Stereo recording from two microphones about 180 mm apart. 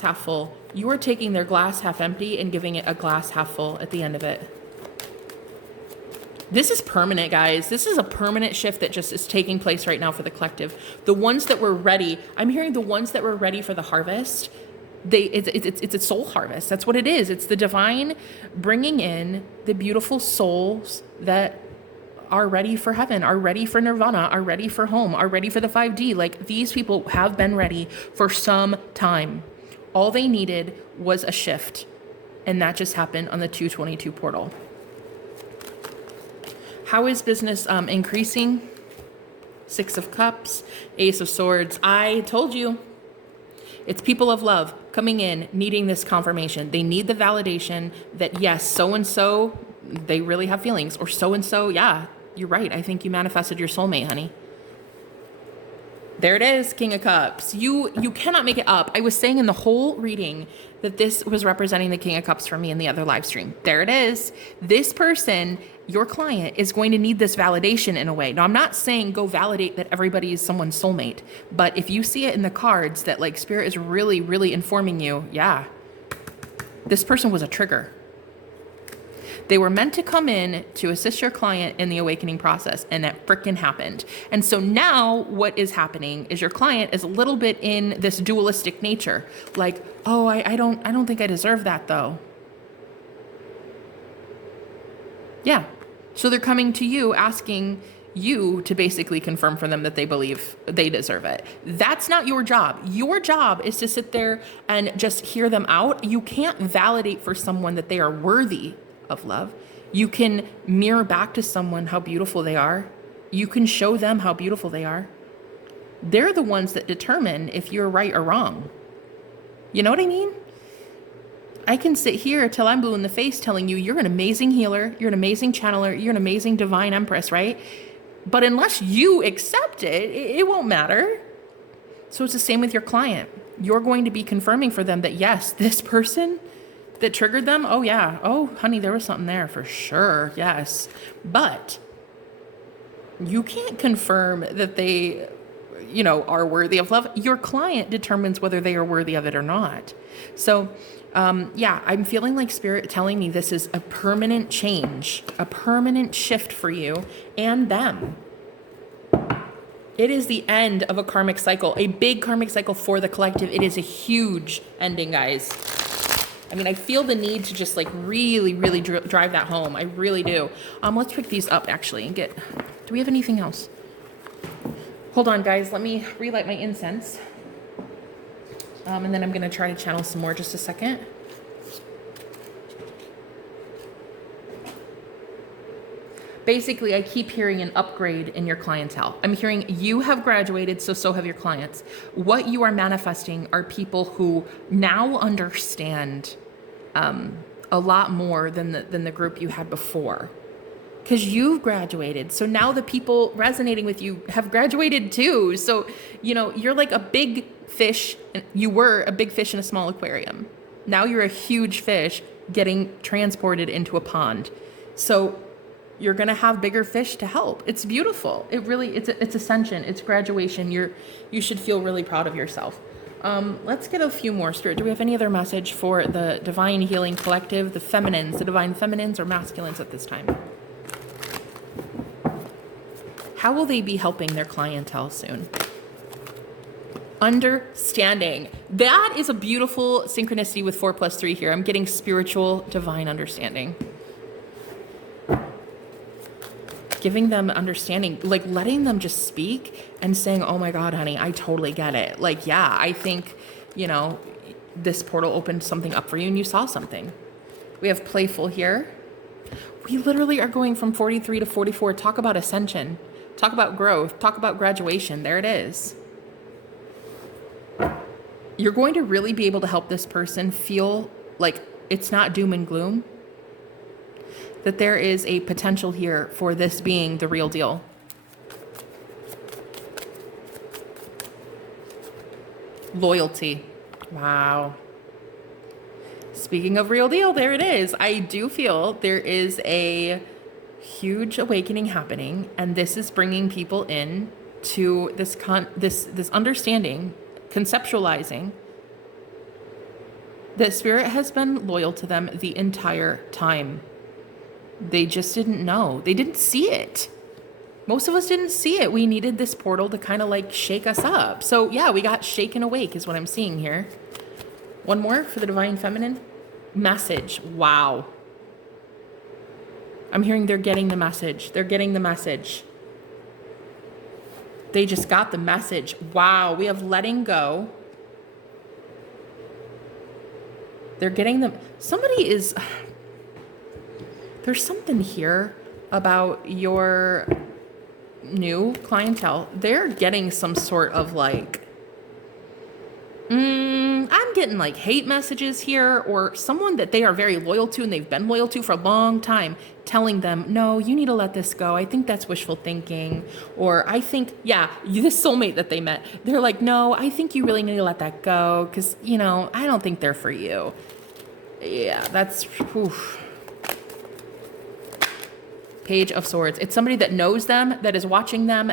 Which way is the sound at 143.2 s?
40° right (ahead or behind).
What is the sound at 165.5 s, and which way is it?
Shuffling cards, 15° right (ahead or behind).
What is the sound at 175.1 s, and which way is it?
A woman's voice, 45° right (ahead or behind).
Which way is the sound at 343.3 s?
45° right (ahead or behind).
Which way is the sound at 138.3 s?
45° right (ahead or behind).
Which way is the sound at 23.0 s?
45° right (ahead or behind).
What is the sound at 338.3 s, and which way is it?
Speech, 45° right (ahead or behind).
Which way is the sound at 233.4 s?
45° right (ahead or behind).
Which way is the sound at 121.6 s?
45° right (ahead or behind).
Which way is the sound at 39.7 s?
45° right (ahead or behind).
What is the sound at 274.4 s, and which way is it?
A woman's voice, 45° right (ahead or behind).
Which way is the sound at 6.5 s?
40° right (ahead or behind).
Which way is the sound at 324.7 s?
40° right (ahead or behind).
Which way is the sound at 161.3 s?
40° right (ahead or behind).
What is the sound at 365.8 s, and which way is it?
Speech, 45° right (ahead or behind).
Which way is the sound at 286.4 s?
45° right (ahead or behind).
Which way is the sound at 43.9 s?
35° right (ahead or behind).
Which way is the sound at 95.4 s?
45° right (ahead or behind).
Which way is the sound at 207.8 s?
50° right (ahead or behind).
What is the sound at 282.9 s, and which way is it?
Speech, 45° right (ahead or behind).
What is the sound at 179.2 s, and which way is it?
A woman's voice, 50° right (ahead or behind).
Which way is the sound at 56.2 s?
40° right (ahead or behind).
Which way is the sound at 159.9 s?
40° right (ahead or behind).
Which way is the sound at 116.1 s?
45° right (ahead or behind).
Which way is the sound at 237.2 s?
45° right (ahead or behind).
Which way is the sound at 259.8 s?
45° right (ahead or behind).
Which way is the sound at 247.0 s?
40° right (ahead or behind).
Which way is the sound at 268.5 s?
45° right (ahead or behind).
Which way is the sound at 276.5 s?
45° right (ahead or behind).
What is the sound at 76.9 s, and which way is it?
A woman's voice, 50° right (ahead or behind).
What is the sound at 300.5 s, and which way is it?
A woman's voice, 40° right (ahead or behind).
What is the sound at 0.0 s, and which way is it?
A woman's voice, 35° right (ahead or behind).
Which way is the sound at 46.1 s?
40° right (ahead or behind).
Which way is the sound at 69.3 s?
40° right (ahead or behind).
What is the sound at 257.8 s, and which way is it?
A woman's voice, 50° right (ahead or behind).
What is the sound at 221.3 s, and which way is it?
Speech, 35° right (ahead or behind).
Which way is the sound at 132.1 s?
45° right (ahead or behind).